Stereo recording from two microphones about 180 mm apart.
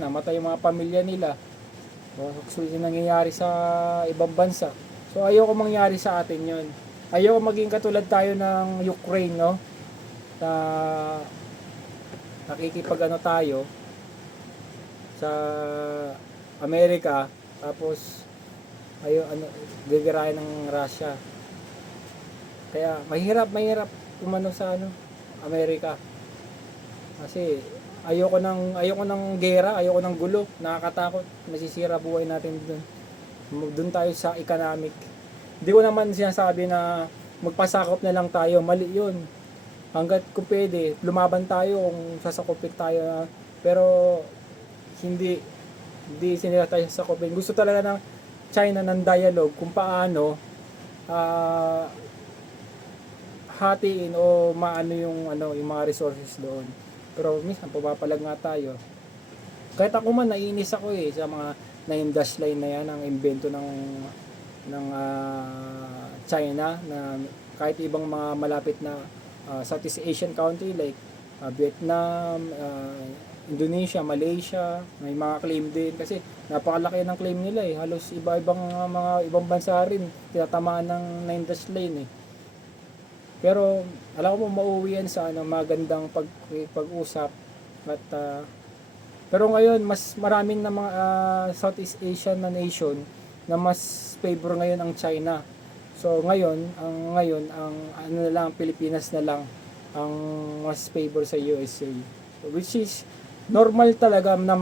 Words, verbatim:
namatay yung mga pamilya nila. O, so, yung nangyayari sa ibang bansa. So ayoko mangyari sa atin yun. Ayoko maging katulad tayo ng Ukraine, no? Na nakikipag-ano tayo sa Amerika, tapos ayo ano gagarayan ng Russia. Kaya mahirap, mahirap umano sa ano, Amerika. Kasi ayoko ng ayoko ng gera, ayoko ng gulo, nakakatakot, masisira buhay natin doon. Doon tayo sa economic. Hindi ko naman sinasabi na magpasakop na lang tayo, mali 'yun. Hangga't kung pwede, lumaban tayo kung sasakopin tayo na, pero hindi hindi sinila tayo sasakopin. Gusto talaga ng China ng dialogue kung paano uh, hatiin o maano yung ano yung mga resources doon. Pero minsan pumapalag nga tayo. Kahit ako man naiinis ako eh sa mga nine dash line na yan, ang invento ng ng uh, China, na kahit ibang mga malapit na uh, Southeast Asian country like uh, Vietnam, uh, Indonesia, Malaysia, may mga claim din kasi napakalaki ng claim nila eh. Halos iba-ibang uh, mga ibang bansa rin tinatamaan ng nine dash line eh. Pero alam ko mauwi yan sa ano, magandang pag, pag-usap at uh, pero ngayon mas maraming na mga uh, Southeast Asian na nation na mas favor ngayon ang China. So ngayon ang ngayon ang ano na lang Pilipinas na lang ang mas favor sa U S A. Which is normal talaga na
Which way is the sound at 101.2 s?
20° left (ahead or behind).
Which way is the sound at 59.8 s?
20° left (ahead or behind).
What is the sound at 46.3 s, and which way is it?
Speech, 15° left (ahead or behind).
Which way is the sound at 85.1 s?
20° left (ahead or behind).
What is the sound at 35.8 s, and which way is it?
Speech, 15° left (ahead or behind).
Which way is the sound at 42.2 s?
15° left (ahead or behind).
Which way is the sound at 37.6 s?
20° left (ahead or behind).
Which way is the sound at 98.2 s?
20° left (ahead or behind).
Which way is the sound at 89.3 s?
25° left (ahead or behind).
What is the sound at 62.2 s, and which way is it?
Speech, 20° left (ahead or behind).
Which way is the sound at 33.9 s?
15° left (ahead or behind).